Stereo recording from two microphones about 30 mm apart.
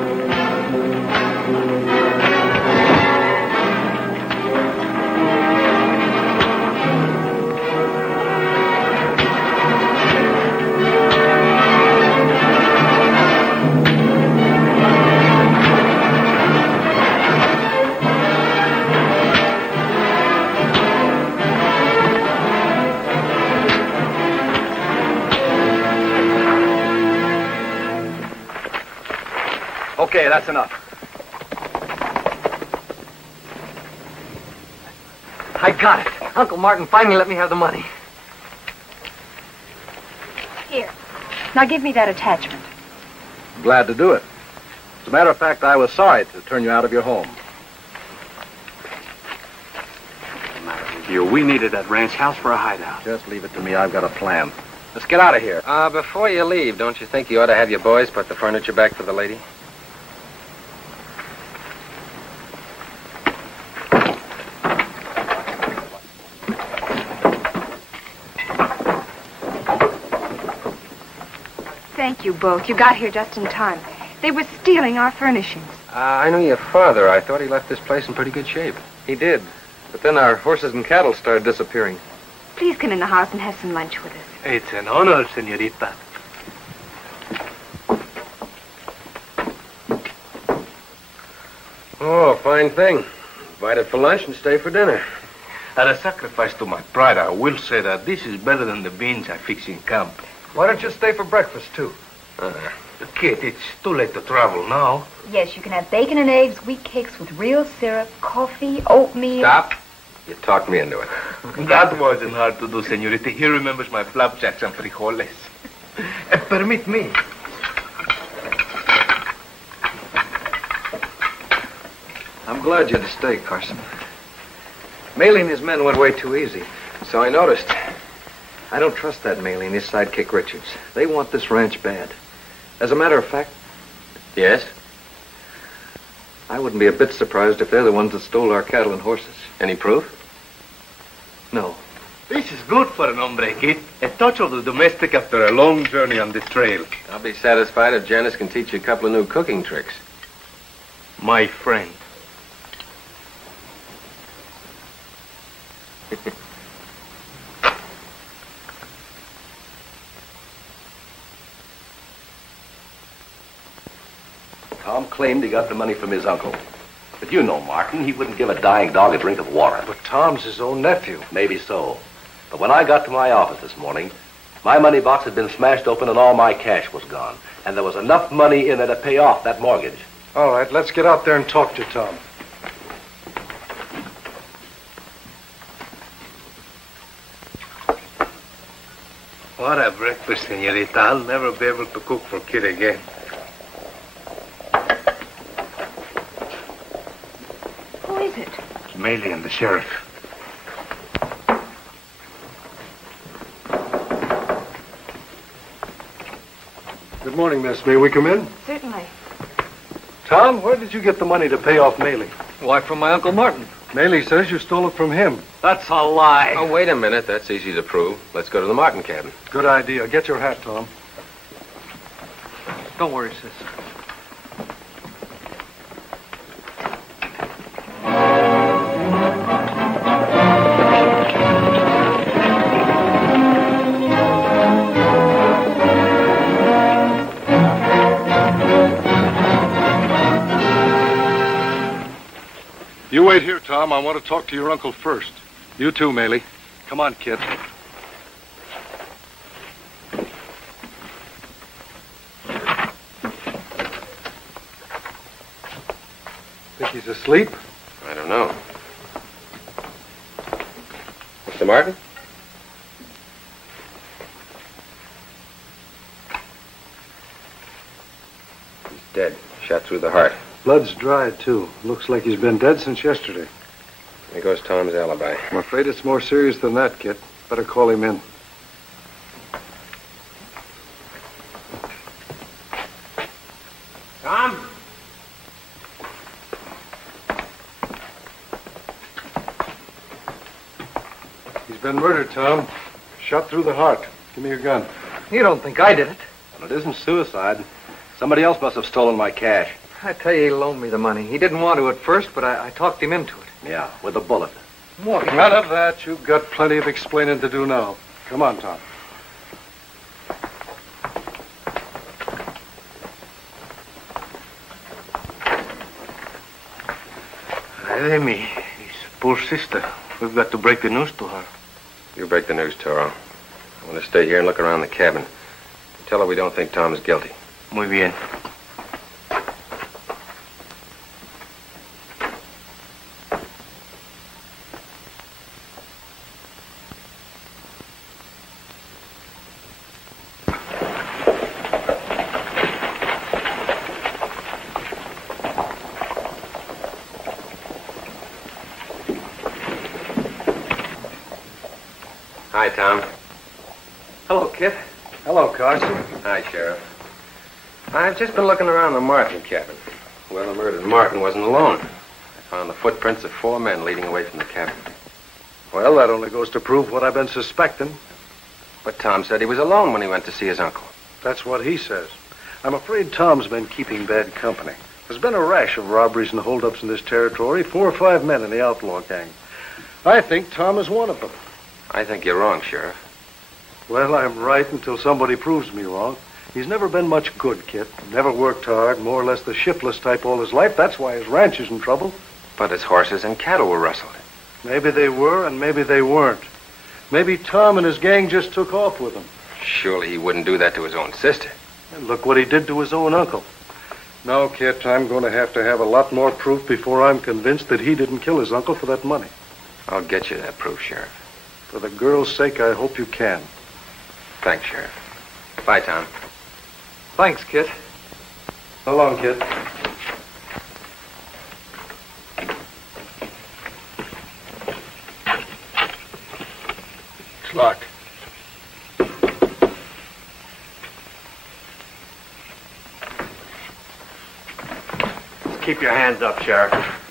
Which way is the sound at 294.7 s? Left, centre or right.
Centre.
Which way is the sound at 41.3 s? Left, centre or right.
Left.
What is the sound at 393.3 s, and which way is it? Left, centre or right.
A man's voice, left.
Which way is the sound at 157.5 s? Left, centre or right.
Left.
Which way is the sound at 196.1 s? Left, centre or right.
Left.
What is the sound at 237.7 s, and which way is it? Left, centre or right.
Music, centre.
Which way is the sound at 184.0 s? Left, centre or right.
Left.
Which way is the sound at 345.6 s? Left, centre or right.
Centre.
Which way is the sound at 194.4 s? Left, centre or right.
Centre.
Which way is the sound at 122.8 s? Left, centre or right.
Left.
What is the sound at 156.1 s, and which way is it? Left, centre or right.
Speech, left.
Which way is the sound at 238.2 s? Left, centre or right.
Left.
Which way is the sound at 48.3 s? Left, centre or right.
Left.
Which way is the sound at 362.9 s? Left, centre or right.
Left.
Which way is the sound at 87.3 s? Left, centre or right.
Left.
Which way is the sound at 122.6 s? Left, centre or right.
Centre.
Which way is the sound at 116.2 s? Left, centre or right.
Left.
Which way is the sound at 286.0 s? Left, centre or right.
Centre.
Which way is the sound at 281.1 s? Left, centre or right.
Centre.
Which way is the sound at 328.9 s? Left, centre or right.
Left.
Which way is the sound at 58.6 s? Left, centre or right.
Left.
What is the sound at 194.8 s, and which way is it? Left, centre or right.
Dishes, centre.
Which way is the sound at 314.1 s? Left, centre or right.
Left.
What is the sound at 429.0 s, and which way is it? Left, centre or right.
Knock, left.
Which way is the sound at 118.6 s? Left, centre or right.
Left.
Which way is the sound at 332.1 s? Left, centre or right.
Left.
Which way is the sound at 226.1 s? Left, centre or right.
Left.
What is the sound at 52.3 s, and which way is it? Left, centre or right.
Speech, centre.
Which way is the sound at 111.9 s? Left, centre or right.
Centre.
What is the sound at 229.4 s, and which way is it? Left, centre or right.
Music, left.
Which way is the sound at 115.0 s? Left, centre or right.
Left.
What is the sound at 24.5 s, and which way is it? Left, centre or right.
Music, centre.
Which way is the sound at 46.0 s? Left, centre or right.
Left.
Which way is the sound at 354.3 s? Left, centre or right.
Left.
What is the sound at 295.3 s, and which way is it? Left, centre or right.
A man's voice, left.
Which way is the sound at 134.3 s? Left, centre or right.
Left.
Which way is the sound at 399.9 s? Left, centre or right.
Left.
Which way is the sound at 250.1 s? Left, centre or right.
Centre.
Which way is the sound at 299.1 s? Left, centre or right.
Centre.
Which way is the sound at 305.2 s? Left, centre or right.
Centre.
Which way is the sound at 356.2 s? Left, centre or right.
Centre.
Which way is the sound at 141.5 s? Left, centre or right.
Left.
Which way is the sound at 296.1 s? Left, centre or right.
Left.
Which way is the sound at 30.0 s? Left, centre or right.
Left.